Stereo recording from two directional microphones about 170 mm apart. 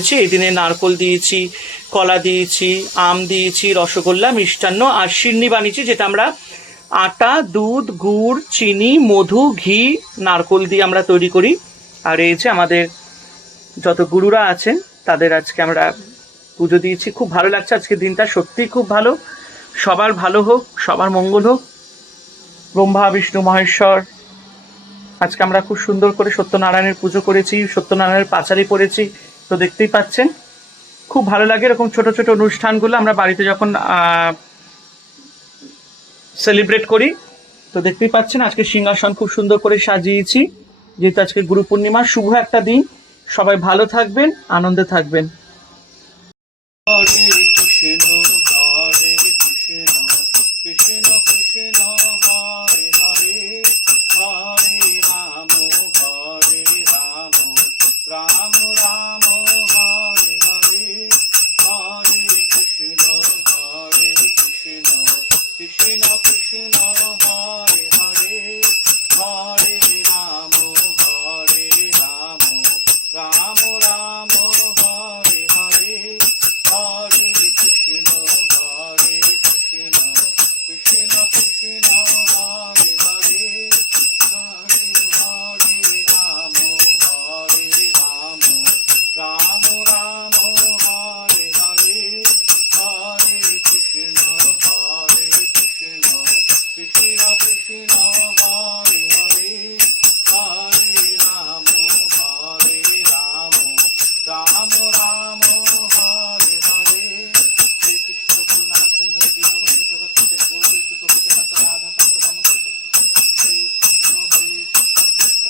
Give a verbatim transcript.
এই দিনে নারকোল দিয়েছি, কলা দিয়েছি, আম দিয়েছি, রসগোল্লা, মিষ্টান্ন আর সিন্নি বানিয়েছি, যেটা আমরা আটা, দুধ, গুড়, চিনি, মধু, ঘি, নারকোল দিয়ে আমরা তৈরি করি। আর এই যে আমাদের যত গুরুরা আছেন তাদের আজকে আমরা পুজো দিয়েছি। খুব ভালো লাগছে আজকের দিনটা, সত্যিই খুব ভালো। সবার ভালো হোক, সবার মঙ্গল হোক। ব্রহ্মা বিষ্ণু মহেশ্বর, আজকে আমরা খুব সুন্দর করে সত্যনারায়ণের পুজো করেছি, সত্যনারায়ণের পাঁচালি পড়েছি, তো দেখতেই পাচ্ছেন খুব ভালো লাগে এরকম ছোট ছোট অনুষ্ঠানগুলো আমরা বাড়িতে যখন সেলিব্রেট করি। তো দেখতেই পাচ্ছেন আজকে সিংহাসন খুব সুন্দর করে সাজিয়েছি, যেহেতু আজকে গুরু পূর্ণিমা। শুভ একটা দিন, সবাই ভালো থাকবেন, আনন্দে থাকবেন।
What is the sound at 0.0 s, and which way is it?
Speech, 10° right (ahead or behind).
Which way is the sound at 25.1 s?
15° left (ahead or behind).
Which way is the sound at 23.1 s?
15° left (ahead or behind).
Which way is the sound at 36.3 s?
Centre (ahead or behind).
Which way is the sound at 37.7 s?
30° left (ahead or behind).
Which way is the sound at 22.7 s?
15° left (ahead or behind).